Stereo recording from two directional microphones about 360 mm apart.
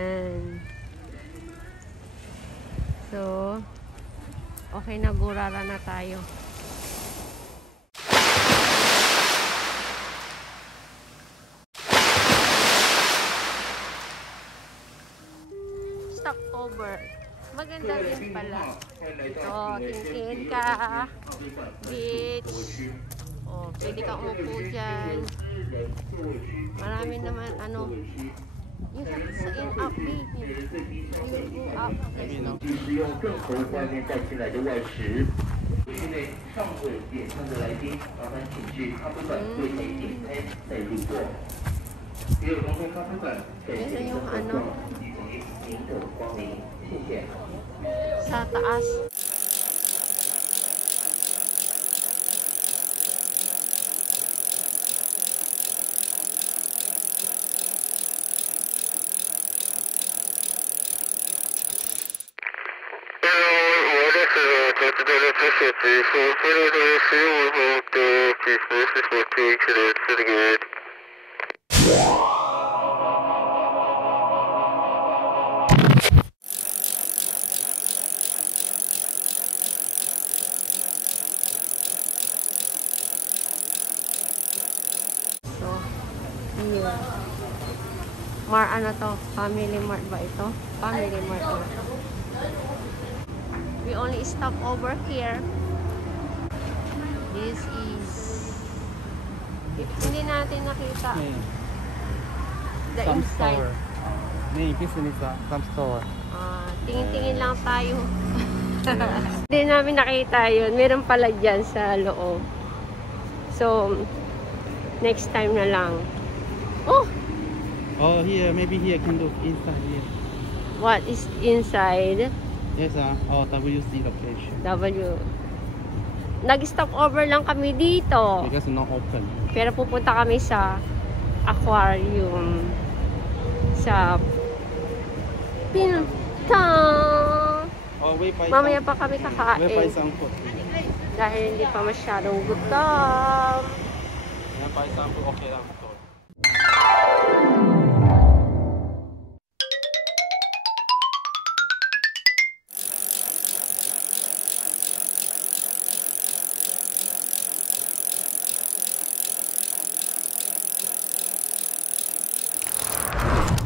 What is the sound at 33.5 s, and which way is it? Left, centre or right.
Speech, centre.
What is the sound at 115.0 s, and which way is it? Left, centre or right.
A woman's voice, centre.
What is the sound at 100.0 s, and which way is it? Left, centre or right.
A woman's voice, centre.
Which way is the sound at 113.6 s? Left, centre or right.
Centre.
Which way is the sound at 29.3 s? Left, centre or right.
Centre.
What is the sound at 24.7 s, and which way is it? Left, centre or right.
Speech, centre.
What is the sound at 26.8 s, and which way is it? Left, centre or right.
Speech, centre.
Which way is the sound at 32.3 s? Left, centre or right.
Right.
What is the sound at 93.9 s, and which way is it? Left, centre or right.
A woman's voice, centre.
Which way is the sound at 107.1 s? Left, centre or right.
Centre.